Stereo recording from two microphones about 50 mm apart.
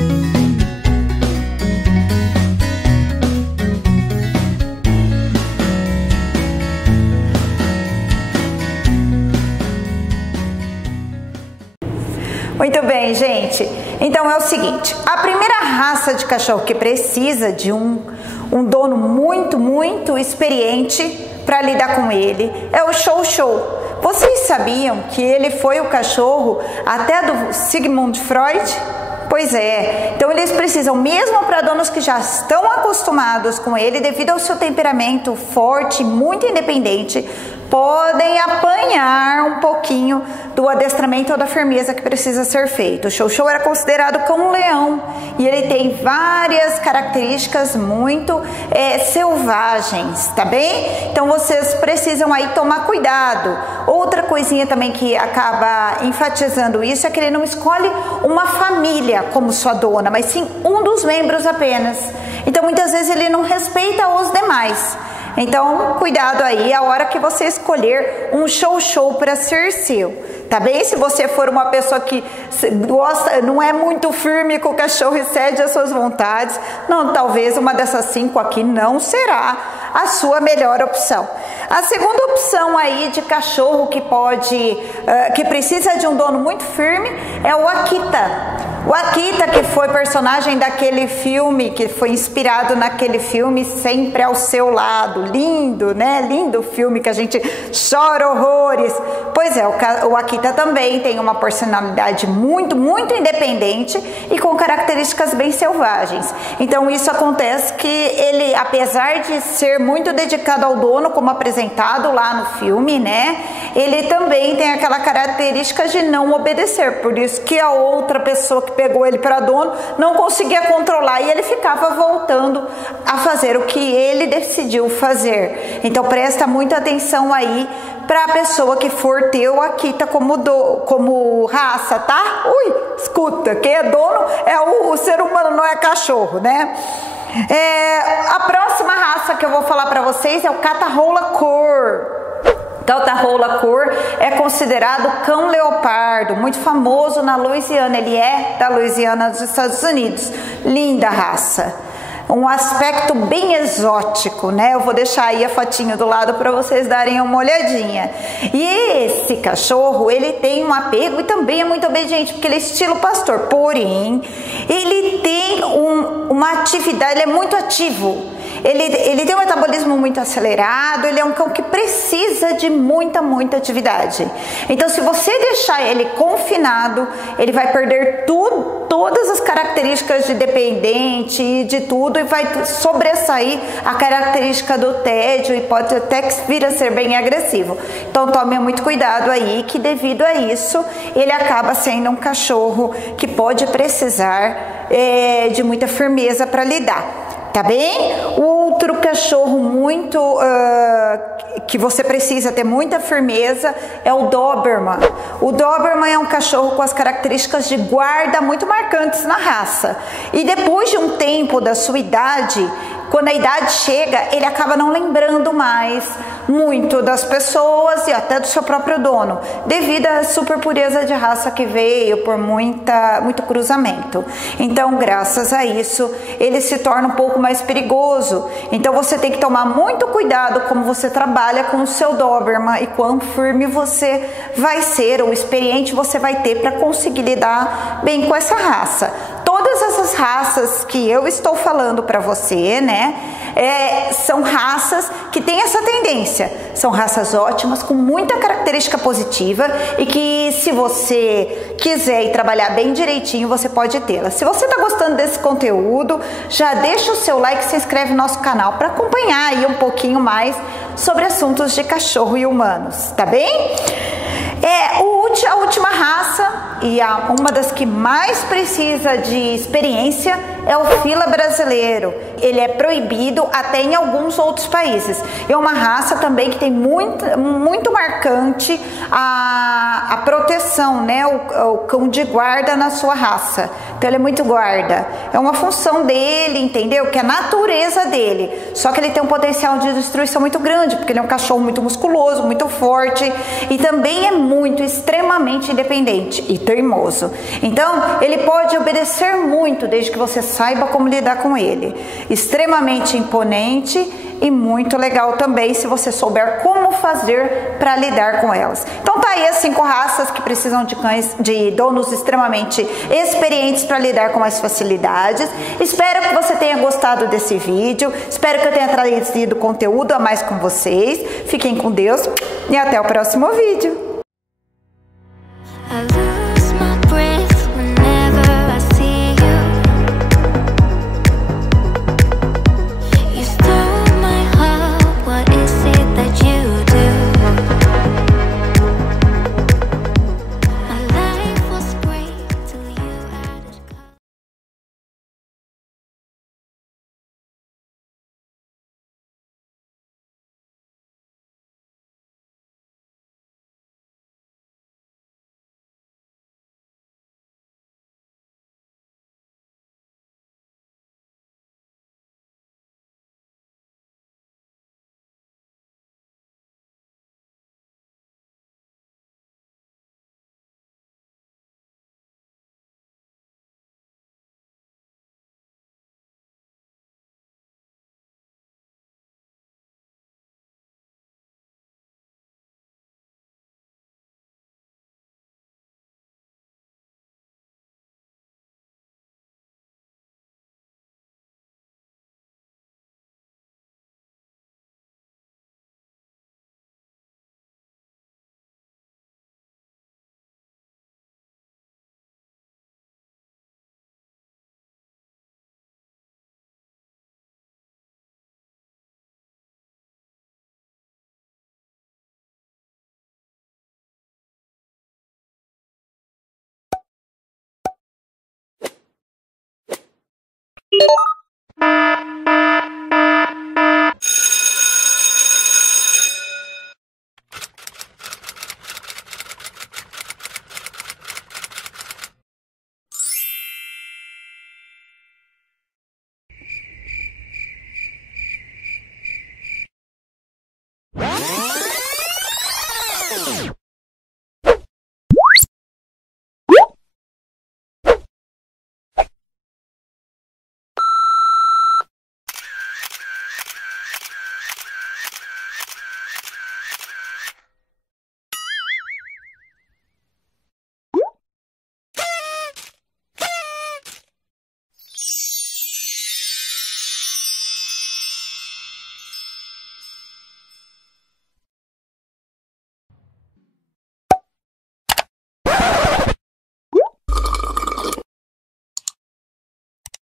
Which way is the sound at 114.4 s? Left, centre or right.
Left.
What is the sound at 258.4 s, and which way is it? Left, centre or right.
A woman's voice, left.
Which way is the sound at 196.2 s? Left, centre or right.
Left.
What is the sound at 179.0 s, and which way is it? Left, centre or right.
A woman's voice, left.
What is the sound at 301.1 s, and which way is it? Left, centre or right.
A woman's voice, left.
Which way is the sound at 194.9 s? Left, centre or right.
Left.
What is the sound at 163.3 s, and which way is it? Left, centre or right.
A woman's voice, left.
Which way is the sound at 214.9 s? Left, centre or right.
Left.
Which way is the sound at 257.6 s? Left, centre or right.
Centre.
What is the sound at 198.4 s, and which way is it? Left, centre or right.
A woman's voice, left.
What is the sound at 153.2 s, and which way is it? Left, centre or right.
A woman's voice, left.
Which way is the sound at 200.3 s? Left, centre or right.
Left.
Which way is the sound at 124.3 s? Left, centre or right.
Left.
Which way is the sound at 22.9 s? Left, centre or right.
Left.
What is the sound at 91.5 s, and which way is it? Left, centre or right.
A woman's voice, left.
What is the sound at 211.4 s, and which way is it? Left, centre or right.
A woman's voice, left.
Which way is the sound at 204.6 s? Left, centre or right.
Centre.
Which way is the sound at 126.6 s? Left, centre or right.
Left.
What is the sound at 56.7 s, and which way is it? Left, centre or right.
A woman's voice, left.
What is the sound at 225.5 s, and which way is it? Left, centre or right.
A woman's voice, left.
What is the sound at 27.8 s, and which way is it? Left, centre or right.
A woman's voice, left.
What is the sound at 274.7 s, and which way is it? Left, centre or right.
A woman's voice, left.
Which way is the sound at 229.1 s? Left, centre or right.
Left.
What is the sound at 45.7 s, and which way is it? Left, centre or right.
A woman's voice, left.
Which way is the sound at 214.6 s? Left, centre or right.
Left.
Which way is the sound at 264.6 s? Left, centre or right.
Left.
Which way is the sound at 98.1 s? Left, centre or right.
Left.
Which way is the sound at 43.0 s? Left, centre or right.
Left.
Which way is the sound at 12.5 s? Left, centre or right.
Left.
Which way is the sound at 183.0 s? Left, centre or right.
Left.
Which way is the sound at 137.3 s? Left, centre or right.
Left.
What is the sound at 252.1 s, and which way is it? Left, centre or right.
A woman's voice, left.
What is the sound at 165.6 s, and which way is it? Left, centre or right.
A woman's voice, left.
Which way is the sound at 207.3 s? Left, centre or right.
Left.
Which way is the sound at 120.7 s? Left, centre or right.
Left.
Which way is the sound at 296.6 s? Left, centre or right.
Left.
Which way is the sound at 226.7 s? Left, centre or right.
Left.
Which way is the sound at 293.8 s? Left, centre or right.
Centre.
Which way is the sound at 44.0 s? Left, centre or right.
Left.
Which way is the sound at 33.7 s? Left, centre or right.
Left.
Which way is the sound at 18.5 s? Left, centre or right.
Left.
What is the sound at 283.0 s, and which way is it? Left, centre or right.
A woman's voice, left.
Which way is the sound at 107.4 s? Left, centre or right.
Left.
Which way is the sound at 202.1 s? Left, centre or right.
Left.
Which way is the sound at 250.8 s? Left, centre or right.
Centre.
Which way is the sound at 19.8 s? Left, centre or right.
Left.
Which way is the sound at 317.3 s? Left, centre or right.
Centre.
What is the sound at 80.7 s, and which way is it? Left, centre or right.
A woman's voice, left.